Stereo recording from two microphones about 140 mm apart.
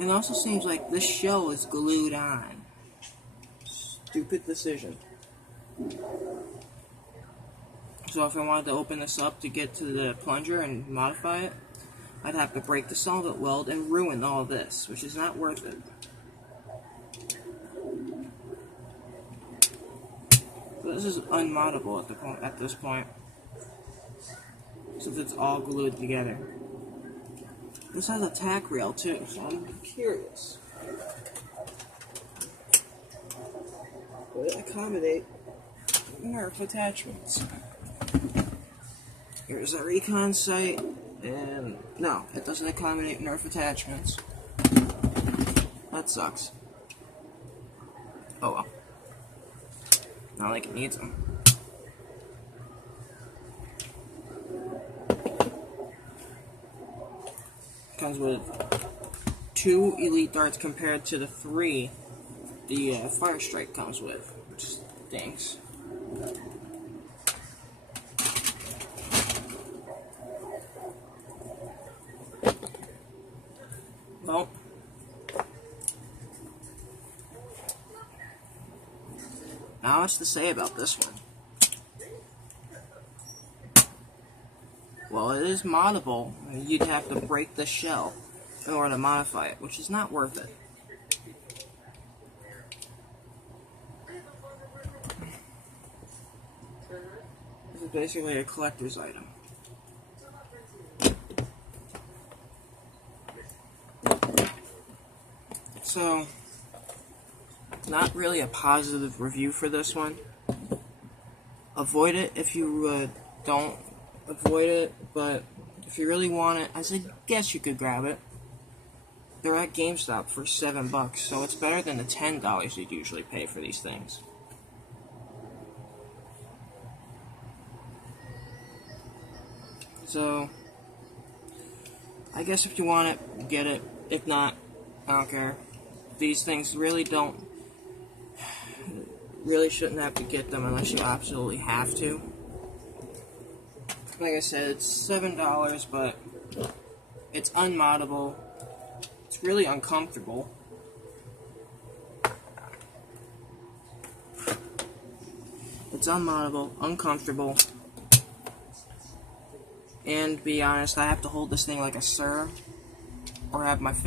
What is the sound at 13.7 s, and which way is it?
Speech, 65° right (ahead or behind).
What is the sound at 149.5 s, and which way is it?
Speech, 50° right (ahead or behind).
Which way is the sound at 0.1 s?
40° right (ahead or behind).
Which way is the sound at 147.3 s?
60° right (ahead or behind).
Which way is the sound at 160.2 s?
30° right (ahead or behind).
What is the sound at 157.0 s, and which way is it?
Speech, 25° right (ahead or behind).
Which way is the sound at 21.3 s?
60° right (ahead or behind).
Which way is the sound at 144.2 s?
65° right (ahead or behind).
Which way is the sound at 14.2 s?
45° right (ahead or behind).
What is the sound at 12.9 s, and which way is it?
Music, 40° right (ahead or behind).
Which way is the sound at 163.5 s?
35° right (ahead or behind).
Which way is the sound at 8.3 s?
40° right (ahead or behind).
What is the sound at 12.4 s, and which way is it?
Speech, 55° right (ahead or behind).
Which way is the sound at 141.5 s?
40° right (ahead or behind).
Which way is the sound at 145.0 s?
50° right (ahead or behind).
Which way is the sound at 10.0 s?
65° right (ahead or behind).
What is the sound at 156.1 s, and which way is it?
Speech, 35° right (ahead or behind).